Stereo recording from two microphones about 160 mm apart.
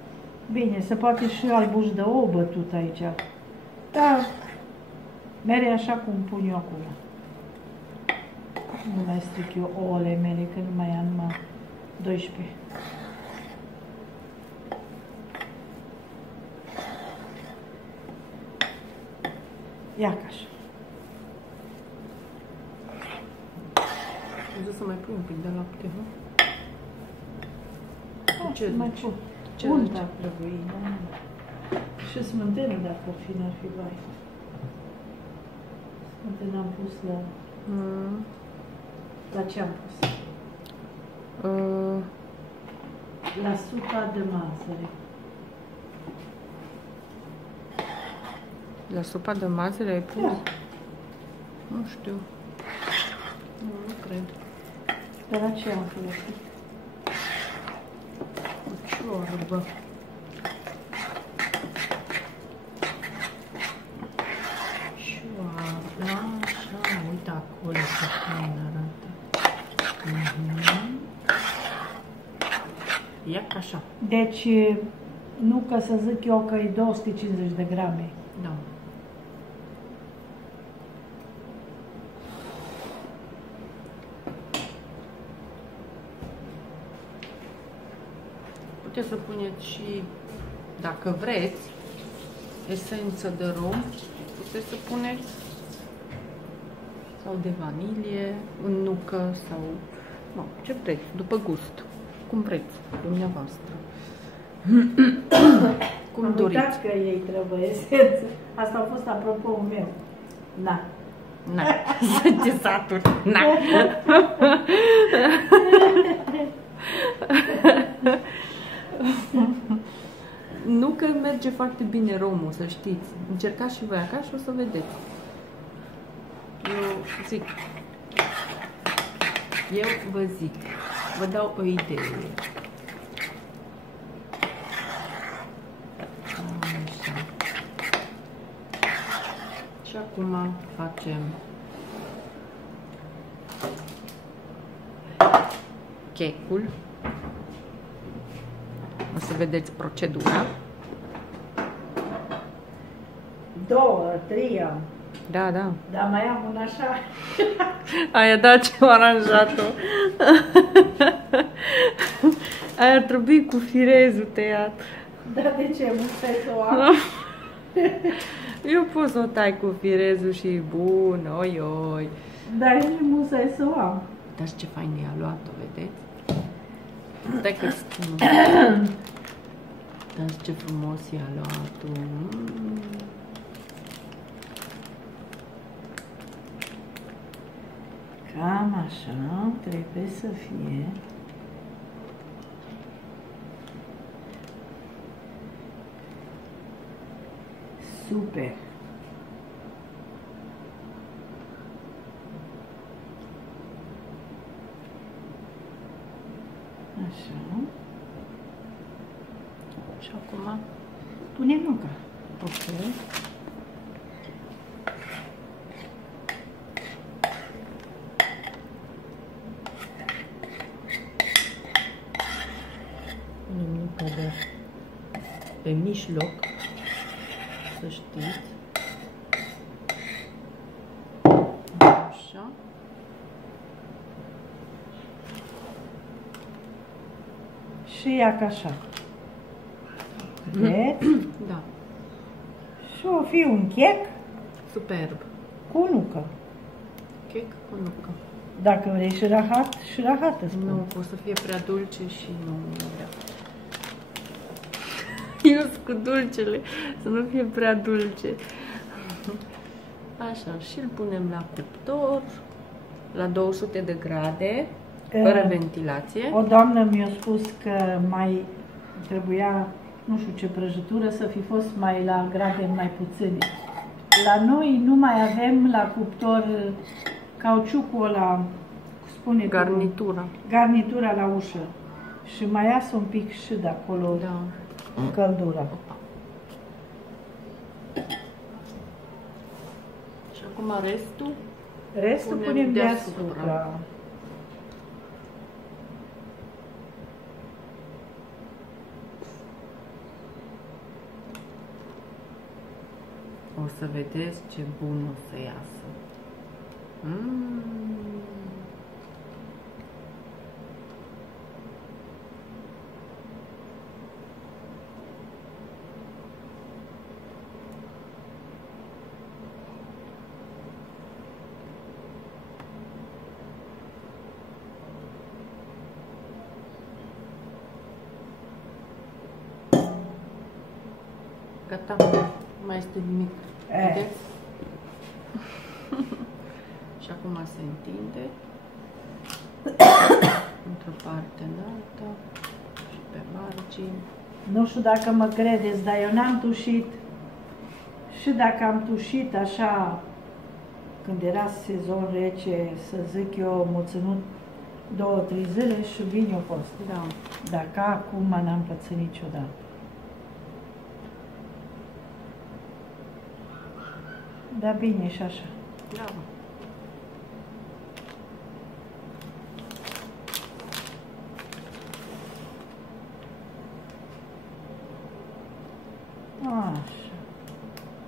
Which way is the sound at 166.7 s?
5° right (ahead or behind).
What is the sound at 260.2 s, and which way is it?
Speech, centre (ahead or behind).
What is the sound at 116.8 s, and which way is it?
Chuckle, 10° right (ahead or behind).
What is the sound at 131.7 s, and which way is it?
Speech, 5° right (ahead or behind).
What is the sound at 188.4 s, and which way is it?
A woman's voice, centre (ahead or behind).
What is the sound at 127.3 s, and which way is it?
Speech, 5° right (ahead or behind).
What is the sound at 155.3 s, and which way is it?
Speech, 5° right (ahead or behind).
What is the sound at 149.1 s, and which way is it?
Speech, centre (ahead or behind).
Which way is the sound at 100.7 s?
5° left (ahead or behind).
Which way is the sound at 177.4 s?
Centre (ahead or behind).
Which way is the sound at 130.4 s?
5° left (ahead or behind).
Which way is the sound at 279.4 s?
10° left (ahead or behind).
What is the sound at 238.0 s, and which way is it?
A woman's voice, 5° right (ahead or behind).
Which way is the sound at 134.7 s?
15° right (ahead or behind).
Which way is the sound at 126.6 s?
5° right (ahead or behind).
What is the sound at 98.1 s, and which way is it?
Speech, 5° left (ahead or behind).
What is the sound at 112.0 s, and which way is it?
Speech, centre (ahead or behind).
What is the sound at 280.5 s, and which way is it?
Speech, 5° right (ahead or behind).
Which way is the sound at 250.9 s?
5° left (ahead or behind).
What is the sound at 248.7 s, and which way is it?
Speech, 10° right (ahead or behind).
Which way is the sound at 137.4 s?
5° right (ahead or behind).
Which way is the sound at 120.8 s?
25° right (ahead or behind).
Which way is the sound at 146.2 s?
5° right (ahead or behind).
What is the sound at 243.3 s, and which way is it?
Speech, 10° left (ahead or behind).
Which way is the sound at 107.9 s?
10° right (ahead or behind).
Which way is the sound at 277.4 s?
10° left (ahead or behind).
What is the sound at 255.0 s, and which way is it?
Speech, 5° left (ahead or behind).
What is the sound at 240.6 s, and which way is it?
A woman's voice, 5° left (ahead or behind).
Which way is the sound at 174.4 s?
Centre (ahead or behind).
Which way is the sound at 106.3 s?
Centre (ahead or behind).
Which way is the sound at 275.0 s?
Centre (ahead or behind).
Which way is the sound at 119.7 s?
35° right (ahead or behind).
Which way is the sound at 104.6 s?
15° right (ahead or behind).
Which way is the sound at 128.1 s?
10° right (ahead or behind).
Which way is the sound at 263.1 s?
Centre (ahead or behind).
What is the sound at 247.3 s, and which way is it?
A woman's voice, 5° right (ahead or behind).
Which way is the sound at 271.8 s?
5° left (ahead or behind).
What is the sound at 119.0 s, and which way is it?
A woman's voice, 35° right (ahead or behind).